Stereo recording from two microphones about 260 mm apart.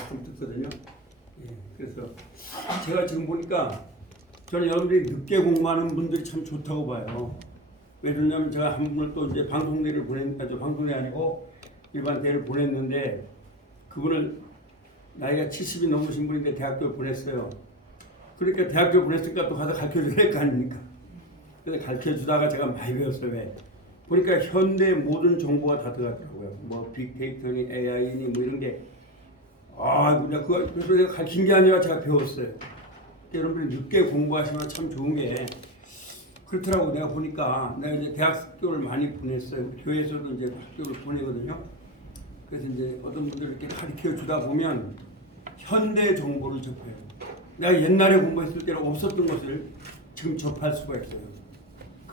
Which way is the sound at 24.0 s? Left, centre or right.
Left.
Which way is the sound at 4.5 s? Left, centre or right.
Left.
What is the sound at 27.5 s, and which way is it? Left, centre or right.
A man's voice, left.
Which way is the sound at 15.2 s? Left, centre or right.
Left.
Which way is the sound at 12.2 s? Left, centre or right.
Left.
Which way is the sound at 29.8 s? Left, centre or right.
Left.